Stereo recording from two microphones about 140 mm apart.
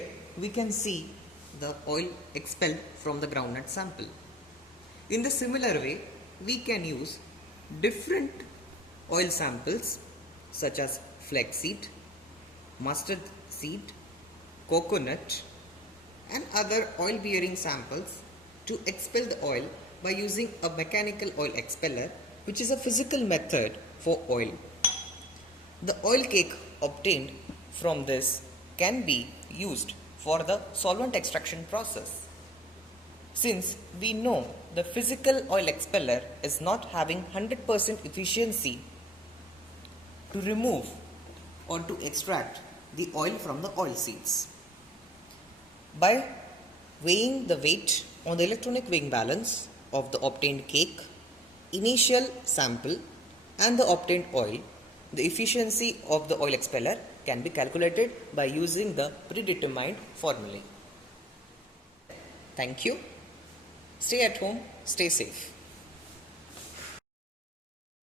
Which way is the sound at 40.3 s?
35° left (ahead or behind).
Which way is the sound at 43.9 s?
25° left (ahead or behind).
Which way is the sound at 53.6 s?
50° left (ahead or behind).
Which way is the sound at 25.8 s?
85° left.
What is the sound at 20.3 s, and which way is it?
A woman's voice, 90° left.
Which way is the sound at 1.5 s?
90° left.